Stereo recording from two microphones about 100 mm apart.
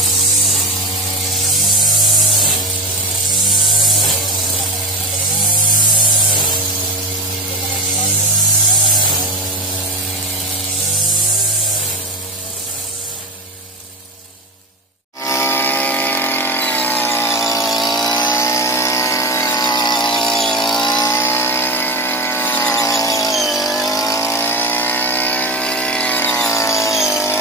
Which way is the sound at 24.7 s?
20° left (ahead or behind).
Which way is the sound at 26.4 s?
30° left (ahead or behind).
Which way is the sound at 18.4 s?
30° left (ahead or behind).